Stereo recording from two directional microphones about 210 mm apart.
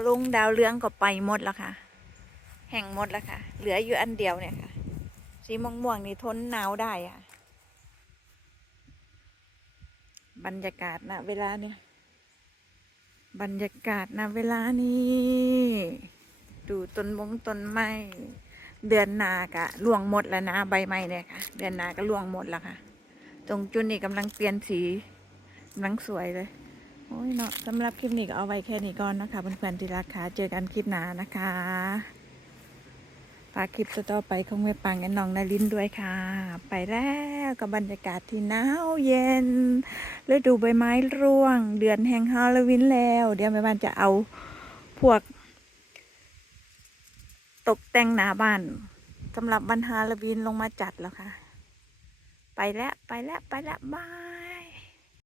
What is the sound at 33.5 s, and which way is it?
Speech, 10° right (ahead or behind).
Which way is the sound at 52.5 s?
10° right (ahead or behind).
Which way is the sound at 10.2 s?
10° right (ahead or behind).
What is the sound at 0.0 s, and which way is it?
Speech, centre (ahead or behind).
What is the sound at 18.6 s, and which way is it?
Speech, 10° right (ahead or behind).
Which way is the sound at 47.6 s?
10° right (ahead or behind).